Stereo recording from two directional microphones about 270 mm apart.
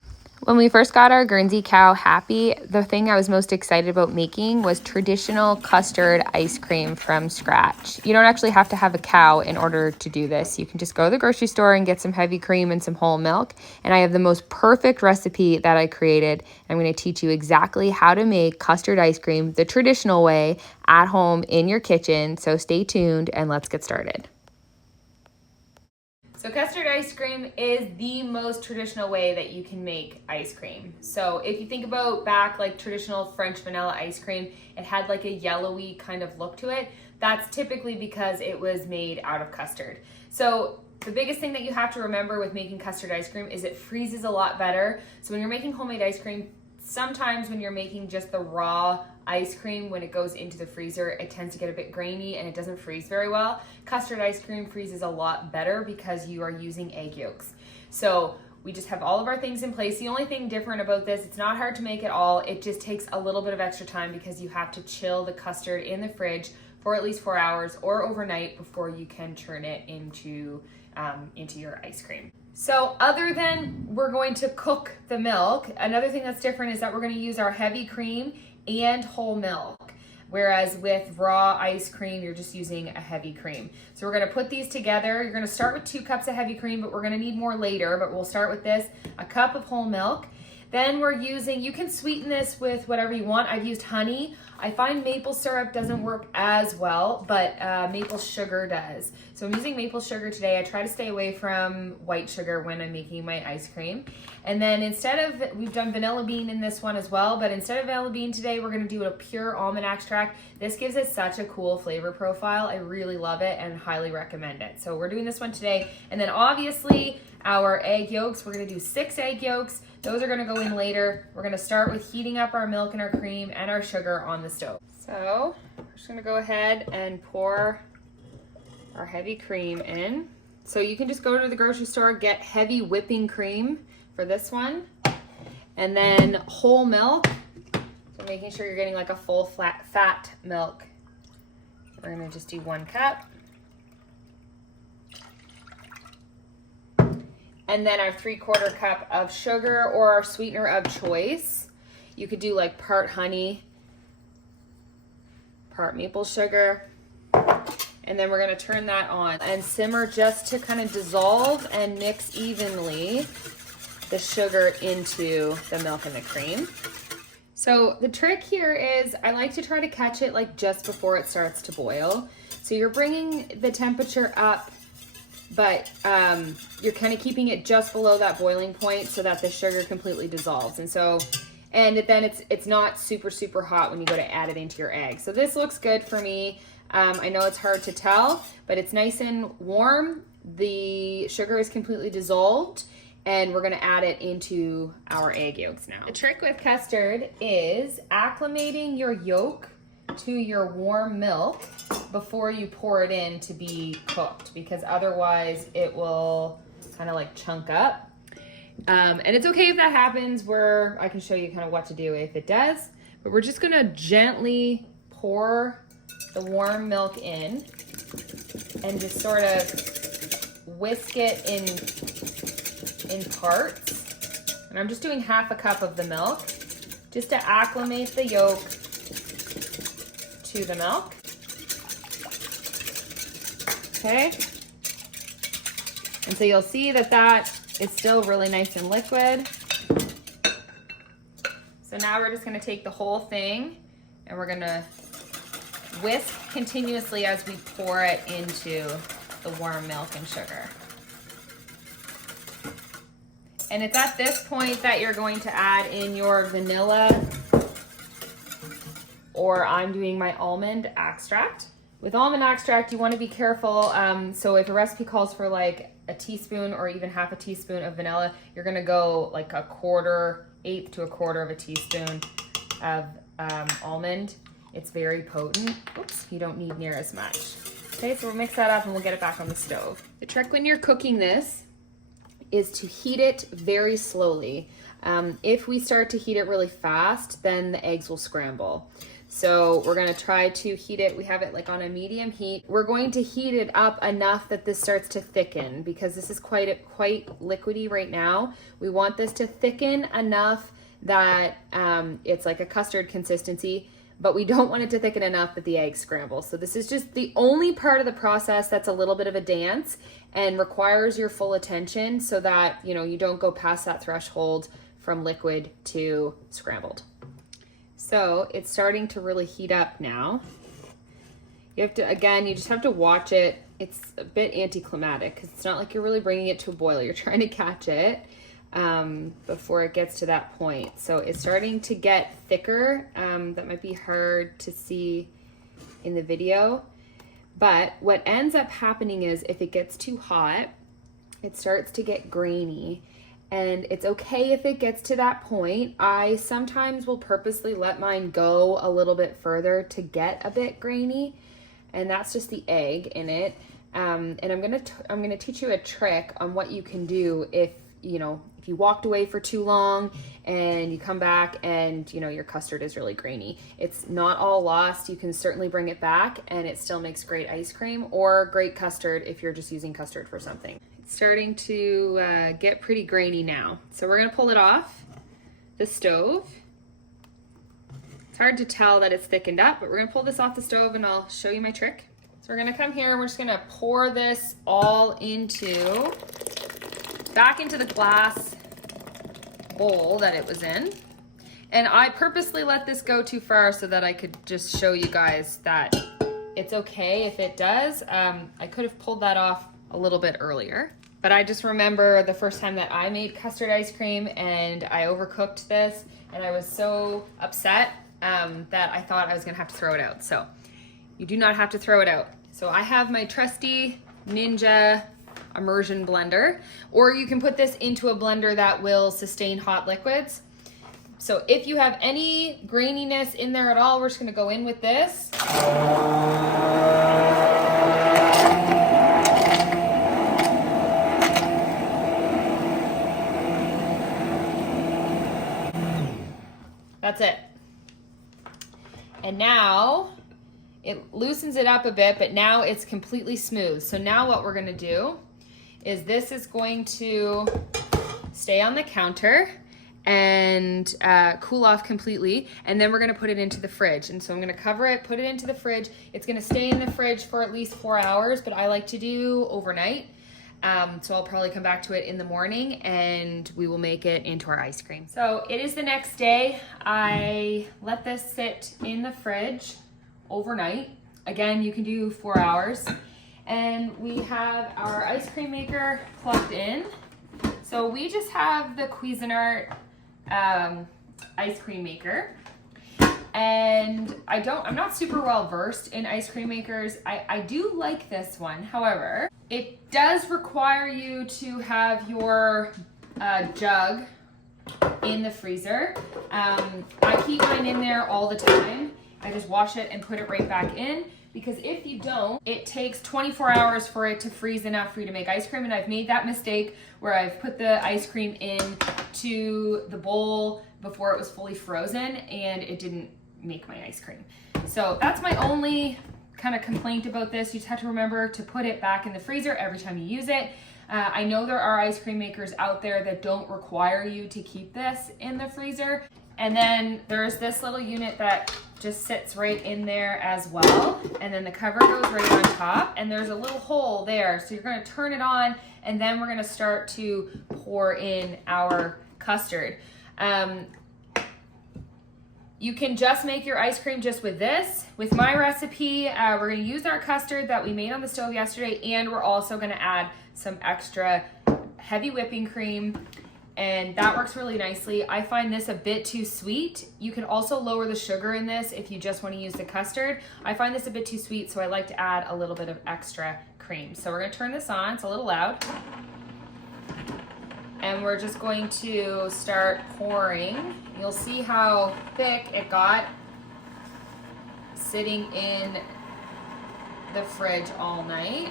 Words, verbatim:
When we first got our Guernsey cow Happy, the thing I was most excited about making was traditional custard ice cream from scratch. You don't actually have to have a cow in order to do this. You can just go to the grocery store and get some heavy cream and some whole milk. And I have the most perfect recipe that I created. I'm going to teach you exactly how to make custard ice cream the traditional way at home in your kitchen. So stay tuned and let's get started. So custard ice cream is the most traditional way that you can make ice cream. So if you think about back like traditional French vanilla ice cream, it had like a yellowy kind of look to it. That's typically because it was made out of custard. So the biggest thing that you have to remember with making custard ice cream is it freezes a lot better. So when you're making homemade ice cream, sometimes when you're making just the raw ice cream, when it goes into the freezer, it tends to get a bit grainy and it doesn't freeze very well. Custard ice cream freezes a lot better because you are using egg yolks. So we just have all of our things in place. The only thing different about this, it's not hard to make at all. It just takes a little bit of extra time because you have to chill the custard in the fridge for at least four hours or overnight before you can turn it into, um, into your ice cream. So other than we're going to cook the milk, another thing that's different is that we're going to use our heavy cream and whole milk. Whereas with raw ice cream, you're just using a heavy cream. So we're gonna put these together. You're gonna start with two cups of heavy cream, but we're gonna need more later, but we'll start with this, a cup of whole milk. Then we're using, you can sweeten this with whatever you want. I've used honey. I find maple syrup doesn't work as well, but uh, maple sugar does. So I'm using maple sugar today. I try to stay away from white sugar when I'm making my ice cream. And then instead of, we've done vanilla bean in this one as well, but instead of vanilla bean today, we're gonna do a pure almond extract. This gives it such a cool flavor profile. I really love it and highly recommend it. So we're doing this one today. And then obviously our egg yolks, we're gonna do six egg yolks. Those are gonna go in later. We're gonna start with heating up our milk and our cream and our sugar on the stove. So we're just gonna go ahead and pour our heavy cream in. So you can just go to the grocery store, get heavy whipping cream for this one. And then whole milk. So making sure you're getting like a full flat fat milk. We're gonna just do one cup. And then our three quarter cup of sugar or our sweetener of choice. You could do like part honey, part maple sugar. And then we're gonna turn that on and simmer just to kind of dissolve and mix evenly the sugar into the milk and the cream. So the trick here is I like to try to catch it like just before it starts to boil. So you're bringing the temperature up, but um, you're kind of keeping it just below that boiling point so that the sugar completely dissolves. And so, and then it's it's not super, super hot when you go to add it into your egg. So this looks good for me. Um, I know it's hard to tell, but it's nice and warm. The sugar is completely dissolved and we're gonna add it into our egg yolks now. The trick with custard is acclimating your yolk to your warm milk before you pour it in to be cooked, because otherwise it will kind of like chunk up. Um, and it's okay if that happens, where I can show you kind of what to do if it does, but we're just gonna gently pour the warm milk in and just sort of whisk it in, in parts. And I'm just doing half a cup of the milk just to acclimate the yolk to the milk. Okay. And so you'll see that that is still really nice and liquid. So now we're just gonna take the whole thing and we're gonna whisk continuously as we pour it into the warm milk and sugar. And it's at this point that you're going to add in your vanilla, or I'm doing my almond extract. With almond extract, you want to be careful. Um, so if a recipe calls for like a teaspoon or even half a teaspoon of vanilla, you're gonna go like a quarter, eighth to a quarter of a teaspoon of um, almond. It's very potent. Oops, you don't need near as much. Okay, so we'll mix that up and we'll get it back on the stove. The trick when you're cooking this is to heat it very slowly. Um, if we start to heat it really fast, then the eggs will scramble. So we're gonna try to heat it. We have it like on a Medium heat. We're going to heat it up enough that this starts to thicken because this is quite a, quite liquidy right now. We want this to thicken enough that um, it's like a custard consistency, but we don't want it to thicken enough that the eggs scramble. So this is just the only part of the process that's a little bit of a dance and requires your full attention so that, you know, you don't go past that threshold from liquid to scrambled. So it's starting to really heat up now. You have to, again, you just have to watch it. It's a bit anticlimactic because it's not like you're really bringing it to a boil. You're trying to catch it um, before it gets to that point. So it's starting to get thicker. Um, that might be hard to see in the video. But what ends up happening is if it gets too hot, it starts to get grainy. And it's okay if it gets to that point. I sometimes will purposely let mine go a little bit further to get a bit grainy. And that's just the egg in it. Um, and I'm gonna t I'm gonna teach you a trick on what you can do if you know if you walked away for too long and you come back and you know your custard is really grainy. It's not all lost. You can certainly bring it back and it still makes great ice cream or great custard if you're just using custard for something. It's starting to uh, get pretty grainy now. So we're gonna pull it off the stove. It's hard to tell that it's thickened up, but we're gonna pull this off the stove and I'll show you my trick. So we're gonna come here and we're just gonna pour this all into, back into the glass bowl that it was in. And I purposely let this go too far so that I could just show you guys that it's okay if it does. Um, I could have pulled that off a little bit earlier, but I just remember the first time that I made custard ice cream and I overcooked this and I was so upset um, that I thought I was gonna have to throw it out. So you do not have to throw it out. So I have my trusty Ninja immersion blender, or you can put this into a blender that will sustain hot liquids. So if you have any graininess in there at all, we're just gonna go in with this. That's it. And now it loosens it up a bit, but now it's completely smooth. So now what we're gonna do is this is going to stay on the counter and uh, cool off completely. And then we're gonna put it into the fridge. And so I'm gonna cover it, put it into the fridge. It's gonna stay in the fridge for at least four hours, but I like to do overnight. Um, so I'll probably come back to it in the morning and we will make it into our ice cream. So it is the next day. I let this sit in the fridge overnight. Again, you can do four hours. And we have our ice cream maker plugged in. So we just have the Cuisinart um, ice cream maker. And I don't, I'm not super well versed in ice cream makers. I, I do like this one. However, it does require you to have your uh, jug in the freezer. Um, I keep mine in there all the time. I just wash it and put it right back in, because if you don't, it takes twenty-four hours for it to freeze enough for you to make ice cream. And I've made that mistake where I've put the ice cream in to the bowl before it was fully frozen and it didn't make my ice cream. So that's my only kind of complaint about this. You just have to remember to put it back in the freezer every time you use it. Uh, I know there are ice cream makers out there that don't require you to keep this in the freezer. And then there's this little unit that just sits right in there as well. And then the cover goes right on top and there's a little hole there. So you're gonna turn it on and then we're gonna start to pour in our custard. Um, You can just make your ice cream just with this. With my recipe, uh, we're gonna use our custard that we made on the stove yesterday, and we're also gonna add some extra heavy whipping cream, and that works really nicely. I find this a bit too sweet. You can also lower the sugar in this if you just wanna use the custard. I find this a bit too sweet, so I like to add a little bit of extra cream. So we're gonna turn this on, it's a little loud. And we're just going to start pouring. You'll see how thick it got sitting in the fridge all night.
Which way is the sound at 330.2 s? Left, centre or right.
Right.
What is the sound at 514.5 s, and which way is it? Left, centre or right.
A woman's voice, centre.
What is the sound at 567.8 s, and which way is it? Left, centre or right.
Speech, centre.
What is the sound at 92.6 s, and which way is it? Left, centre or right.
A woman's voice, centre.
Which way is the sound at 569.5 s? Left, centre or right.
Centre.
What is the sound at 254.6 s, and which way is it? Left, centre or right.
Speech, centre.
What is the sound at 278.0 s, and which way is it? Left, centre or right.
Speech, centre.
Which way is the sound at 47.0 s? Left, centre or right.
Centre.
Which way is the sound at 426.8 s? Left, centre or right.
Centre.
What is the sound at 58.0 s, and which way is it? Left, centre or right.
A woman's voice, centre.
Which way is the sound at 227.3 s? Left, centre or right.
Centre.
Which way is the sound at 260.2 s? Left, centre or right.
Centre.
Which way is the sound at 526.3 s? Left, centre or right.
Centre.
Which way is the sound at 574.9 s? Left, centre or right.
Centre.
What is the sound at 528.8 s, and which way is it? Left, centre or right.
A woman's voice, centre.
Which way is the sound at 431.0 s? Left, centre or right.
Centre.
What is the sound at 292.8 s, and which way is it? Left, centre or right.
Speech, centre.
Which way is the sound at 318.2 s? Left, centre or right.
Centre.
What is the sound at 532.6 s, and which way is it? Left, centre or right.
A woman's voice, centre.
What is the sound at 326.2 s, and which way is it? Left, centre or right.
A woman's voice, right.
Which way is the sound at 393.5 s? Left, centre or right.
Left.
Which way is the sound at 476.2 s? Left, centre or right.
Centre.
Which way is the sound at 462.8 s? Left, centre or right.
Left.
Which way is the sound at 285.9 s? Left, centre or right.
Centre.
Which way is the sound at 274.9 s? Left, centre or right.
Right.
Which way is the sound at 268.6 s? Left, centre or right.
Centre.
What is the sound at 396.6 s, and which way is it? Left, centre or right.
Speech, left.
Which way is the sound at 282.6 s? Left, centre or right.
Centre.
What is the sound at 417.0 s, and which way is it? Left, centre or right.
A woman's voice, left.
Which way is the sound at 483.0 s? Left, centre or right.
Centre.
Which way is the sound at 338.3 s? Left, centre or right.
Right.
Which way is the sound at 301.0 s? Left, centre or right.
Centre.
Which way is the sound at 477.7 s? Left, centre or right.
Centre.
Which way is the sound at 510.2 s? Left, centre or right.
Centre.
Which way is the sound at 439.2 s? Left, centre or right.
Centre.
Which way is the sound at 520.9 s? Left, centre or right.
Centre.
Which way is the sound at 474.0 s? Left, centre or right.
Centre.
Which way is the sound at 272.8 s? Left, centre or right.
Centre.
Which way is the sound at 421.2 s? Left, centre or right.
Left.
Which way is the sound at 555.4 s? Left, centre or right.
Centre.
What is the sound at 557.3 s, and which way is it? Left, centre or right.
Speech, centre.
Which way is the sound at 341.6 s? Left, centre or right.
Centre.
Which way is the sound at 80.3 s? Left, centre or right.
Centre.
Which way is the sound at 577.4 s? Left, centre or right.
Centre.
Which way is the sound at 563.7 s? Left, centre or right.
Centre.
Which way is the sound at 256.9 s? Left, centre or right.
Right.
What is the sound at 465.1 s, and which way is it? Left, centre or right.
A woman's voice, centre.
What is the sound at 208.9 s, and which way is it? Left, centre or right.
A woman's voice, right.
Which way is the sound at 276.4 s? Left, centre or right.
Centre.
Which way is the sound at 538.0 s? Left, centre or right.
Centre.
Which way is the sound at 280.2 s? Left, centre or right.
Right.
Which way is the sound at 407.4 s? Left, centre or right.
Left.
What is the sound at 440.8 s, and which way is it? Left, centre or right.
Speech, left.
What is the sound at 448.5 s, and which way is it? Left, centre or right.
Speech, left.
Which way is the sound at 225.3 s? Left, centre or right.
Centre.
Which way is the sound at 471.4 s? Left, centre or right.
Centre.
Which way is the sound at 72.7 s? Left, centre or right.
Centre.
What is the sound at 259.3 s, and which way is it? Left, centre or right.
Speech, centre.